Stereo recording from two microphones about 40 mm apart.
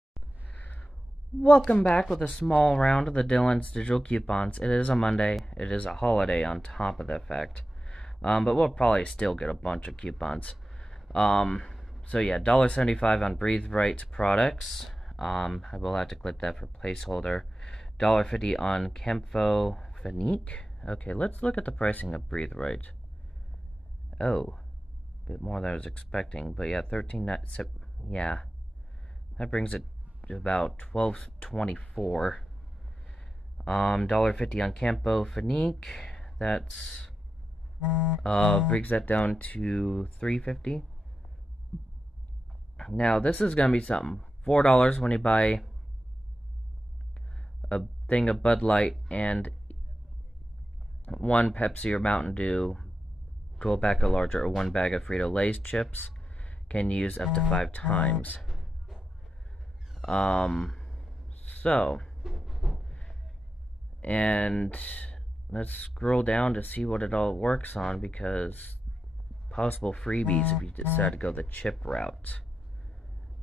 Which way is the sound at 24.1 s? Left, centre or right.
Centre.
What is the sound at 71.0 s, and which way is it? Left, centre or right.
Speech, left.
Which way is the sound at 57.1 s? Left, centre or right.
Centre.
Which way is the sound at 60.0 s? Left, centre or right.
Centre.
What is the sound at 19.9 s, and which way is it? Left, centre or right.
Speech, left.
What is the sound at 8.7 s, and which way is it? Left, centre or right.
Speech, left.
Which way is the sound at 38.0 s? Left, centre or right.
Left.